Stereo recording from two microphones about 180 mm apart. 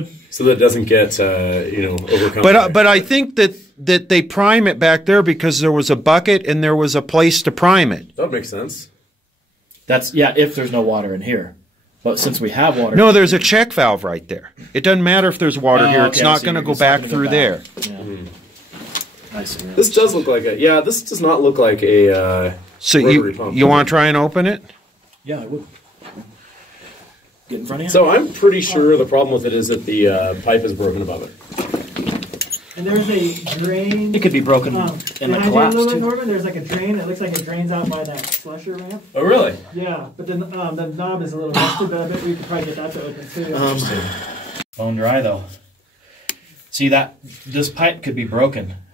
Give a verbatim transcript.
So that it doesn't get, uh, you know, overcome. But, uh, but I think that, that they prime it back there because there was a bucket and there was a place to prime it. That makes sense. That's, yeah, if there's no water in here. But since we have water... No, there's a check valve right there. It doesn't matter if there's water oh, here. It's okay, not going to go back through back. there. Yeah. Mm-hmm. I see. This does look like a... Yeah, this does not look like a uh, So you, pump. You want to try and open it? Yeah, I would. Get in front of you. So I'm pretty sure the problem with it is that the uh, pipe is broken above it. And there's a drain. It could be broken um, in the collapse, a little bit, Norman? There's like a drain. It looks like it drains out by that slusher ramp. Oh, really? Yeah, but then um, the knob is a little rusted, but I bet we could probably get that to open too. Um, bone dry, though. See, that this pipe could be broken.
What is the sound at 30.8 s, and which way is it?
Speech, 35° left (ahead or behind).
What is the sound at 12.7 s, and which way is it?
A man's voice, 5° right (ahead or behind).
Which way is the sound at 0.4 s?
50° left (ahead or behind).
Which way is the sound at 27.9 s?
50° left (ahead or behind).